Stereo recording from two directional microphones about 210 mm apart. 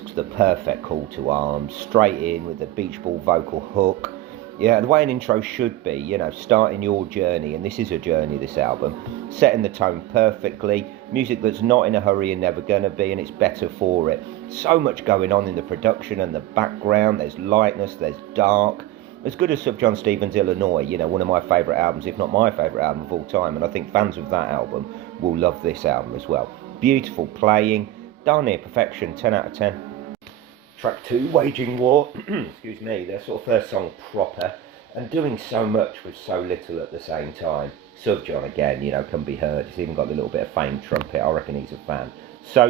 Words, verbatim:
It's the perfect call to arms, straight in with the beach ball vocal hook. Yeah, the way an intro should be, you know, starting your journey, and this is a journey, this album, setting the tone perfectly, music that's not in a hurry and never gonna be, and it's better for it. So much going on in the production and the background, there's lightness, there's dark. As good as John Stevens' Illinois, you know, one of my favourite albums, if not my favourite album of all time, and I think fans of that album will love this album as well. Beautiful playing, darn near perfection, ten out of ten. Track two, Waging War, excuse me, their sort of first song proper, and doing so much with so little at the same time. Subjohn again, you know, can be heard. He's even got a little bit of faint trumpet. I reckon he's a fan. So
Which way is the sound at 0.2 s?
45° right (ahead or behind).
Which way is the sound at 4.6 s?
45° right (ahead or behind).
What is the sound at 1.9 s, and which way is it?
Speech, 45° right (ahead or behind).